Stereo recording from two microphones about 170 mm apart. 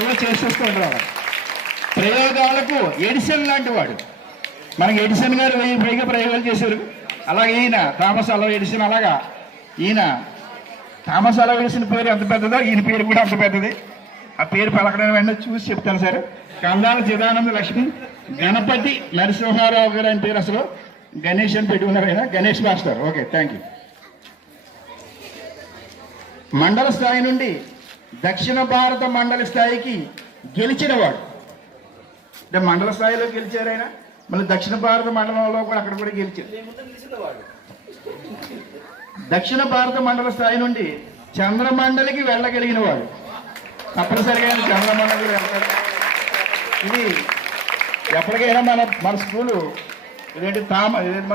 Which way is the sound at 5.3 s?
50° left (ahead or behind).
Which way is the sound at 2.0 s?
50° left (ahead or behind).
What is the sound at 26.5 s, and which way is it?
A man's voice, 50° left (ahead or behind).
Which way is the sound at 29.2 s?
50° left (ahead or behind).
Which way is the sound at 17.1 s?
55° left (ahead or behind).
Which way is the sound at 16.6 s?
55° left (ahead or behind).